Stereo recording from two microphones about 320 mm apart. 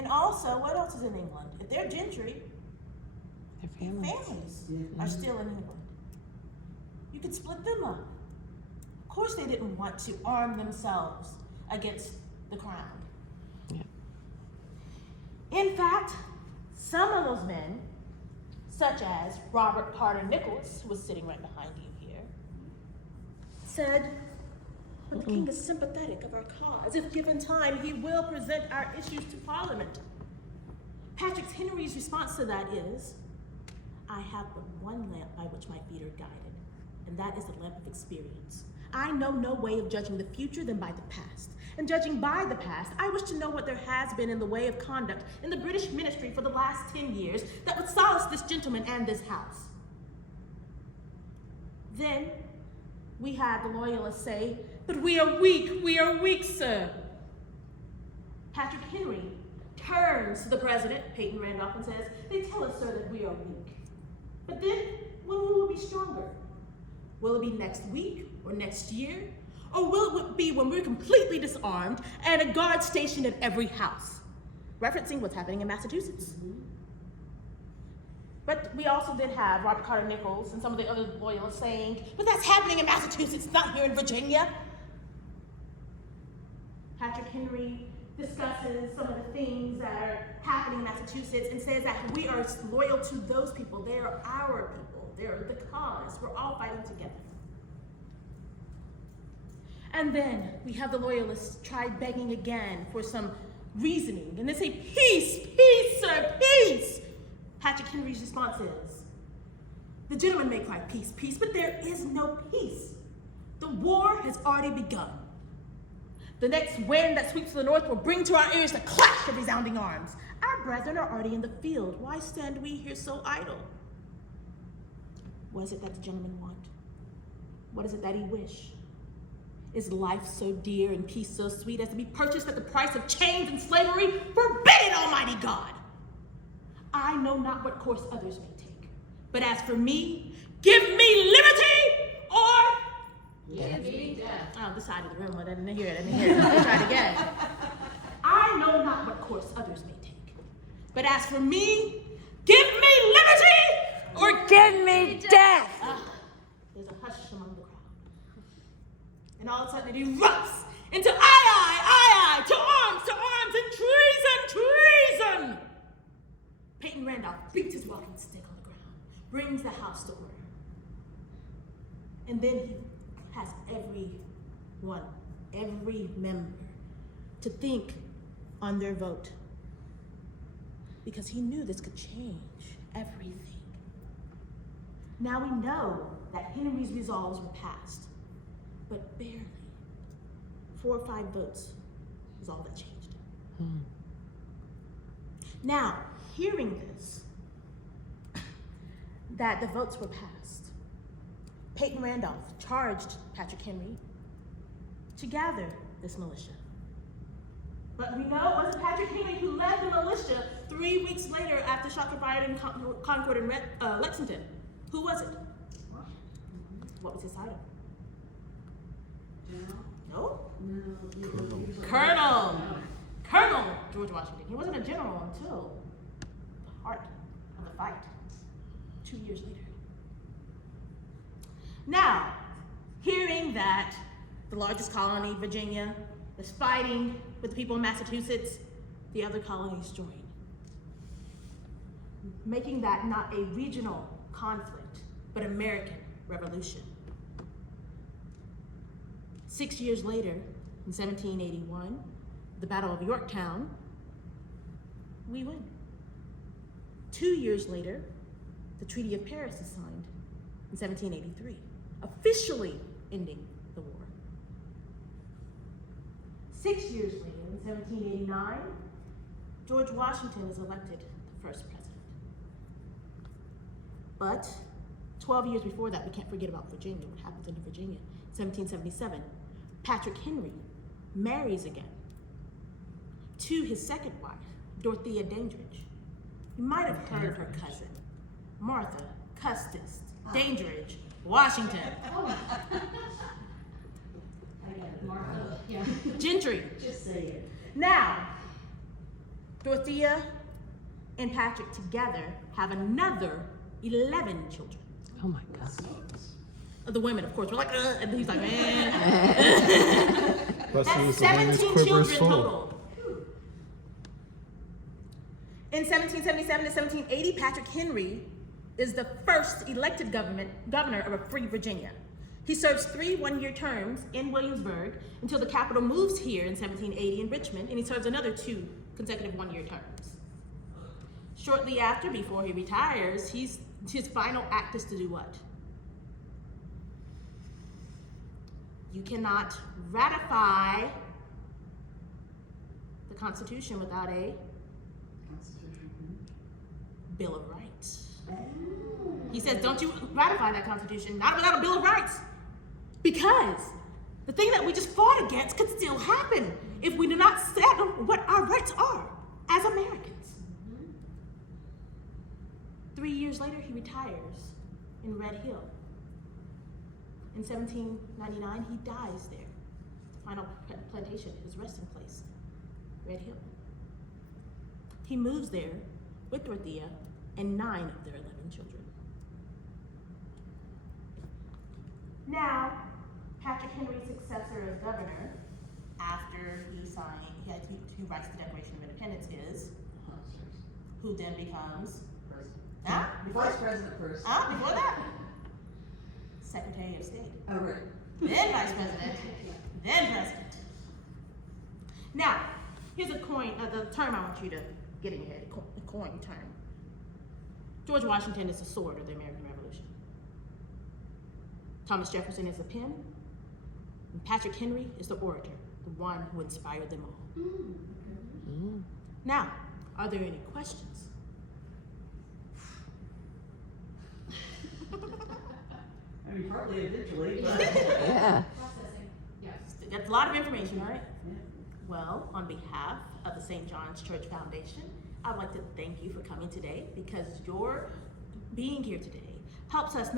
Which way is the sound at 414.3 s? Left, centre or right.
Right.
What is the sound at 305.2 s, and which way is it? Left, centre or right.
Speech, left.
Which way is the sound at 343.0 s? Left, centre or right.
Right.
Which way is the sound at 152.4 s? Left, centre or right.
Right.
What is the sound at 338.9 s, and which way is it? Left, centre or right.
A woman's voice, right.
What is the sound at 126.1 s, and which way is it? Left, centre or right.
A woman's voice, right.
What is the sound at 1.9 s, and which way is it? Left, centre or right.
Speech, right.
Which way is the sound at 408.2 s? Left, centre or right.
Right.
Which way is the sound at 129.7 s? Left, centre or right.
Right.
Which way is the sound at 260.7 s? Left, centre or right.
Centre.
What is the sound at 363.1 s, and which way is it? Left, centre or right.
A woman's voice, right.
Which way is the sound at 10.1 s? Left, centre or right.
Centre.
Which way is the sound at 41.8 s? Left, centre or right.
Centre.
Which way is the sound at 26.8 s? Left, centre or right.
Right.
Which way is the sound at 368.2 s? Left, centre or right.
Right.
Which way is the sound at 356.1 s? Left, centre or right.
Right.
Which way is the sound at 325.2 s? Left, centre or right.
Right.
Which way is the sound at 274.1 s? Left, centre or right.
Right.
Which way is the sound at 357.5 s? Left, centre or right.
Right.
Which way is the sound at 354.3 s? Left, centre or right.
Right.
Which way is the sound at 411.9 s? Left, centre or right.
Right.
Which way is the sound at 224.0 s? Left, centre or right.
Right.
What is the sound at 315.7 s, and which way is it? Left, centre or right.
A woman's voice, centre.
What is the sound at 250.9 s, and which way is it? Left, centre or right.
A woman's voice, right.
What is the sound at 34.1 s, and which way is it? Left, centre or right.
A woman's voice, right.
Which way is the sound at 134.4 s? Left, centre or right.
Right.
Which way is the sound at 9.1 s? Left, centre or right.
Right.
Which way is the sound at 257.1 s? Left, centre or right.
Centre.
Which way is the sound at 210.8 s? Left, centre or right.
Centre.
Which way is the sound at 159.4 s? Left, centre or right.
Right.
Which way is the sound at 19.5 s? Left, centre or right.
Centre.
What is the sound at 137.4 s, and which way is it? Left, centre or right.
A woman's voice, right.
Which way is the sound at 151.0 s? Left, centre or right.
Right.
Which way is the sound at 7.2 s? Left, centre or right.
Right.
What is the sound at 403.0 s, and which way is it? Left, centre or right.
A woman's voice, right.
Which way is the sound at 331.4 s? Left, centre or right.
Right.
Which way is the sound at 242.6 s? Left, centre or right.
Right.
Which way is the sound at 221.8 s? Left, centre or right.
Right.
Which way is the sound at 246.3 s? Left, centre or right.
Right.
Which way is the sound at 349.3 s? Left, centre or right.
Right.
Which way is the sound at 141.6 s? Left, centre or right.
Centre.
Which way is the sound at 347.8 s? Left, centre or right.
Right.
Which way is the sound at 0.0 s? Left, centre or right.
Right.